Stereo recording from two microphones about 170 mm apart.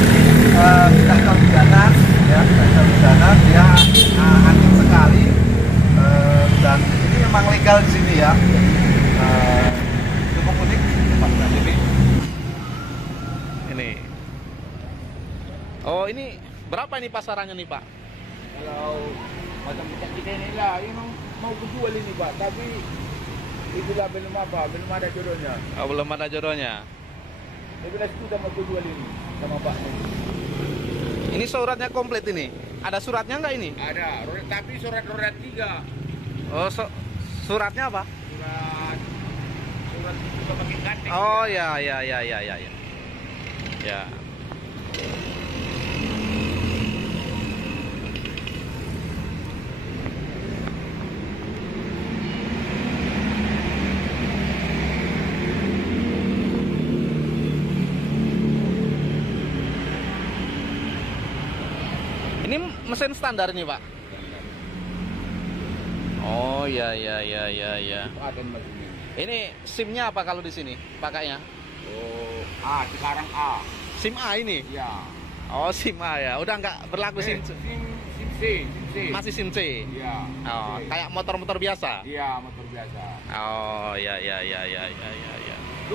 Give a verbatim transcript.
uh, kita tahu hujanan, ya kita tahu hujanan, dia uh, angin sekali, uh, dan ini memang legal di sini ya. Uh, cukup unik, ini. Ini. Oh ini berapa ini pasarannya nih Pak? Kalau macam kita ini lah, ini mau kejual ini Pak, tapi itulah belum apa, belum ada jodohnya. Oh, belum ada jodohnya. Sebelah situ sama kejual ini, sama Pak. Ini suratnya komplit ini? Ada suratnya nggak ini? Ada, tapi surat roda tiga. Oh, so, suratnya apa? Surat, surat itu pakai gandeng. Oh ya, ya, ya, ya, ya, ya. Ya. Ini mesin standar nih Pak? Oh ya ya ya ya ya. Ini SIM-nya apa kalau di sini pakainya? Oh A, sekarang A. SIM A ini? Ya. Oh SIM A ya. Udah nggak berlaku eh, SIM C? SIM, SIM C, SIM C. Masih SIM C? Iya. Oh C. Kayak motor-motor biasa? Iya motor biasa. Oh ya ya ya ya ya ya. ya.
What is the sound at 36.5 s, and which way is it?
Speech, 5° left (ahead or behind).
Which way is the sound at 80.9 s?
20° left (ahead or behind).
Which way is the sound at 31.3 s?
5° left (ahead or behind).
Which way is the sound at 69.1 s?
10° left (ahead or behind).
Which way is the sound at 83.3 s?
15° left (ahead or behind).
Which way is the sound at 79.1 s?
10° left (ahead or behind).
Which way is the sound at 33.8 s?
90° left.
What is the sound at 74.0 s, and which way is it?
Speech, 15° left (ahead or behind).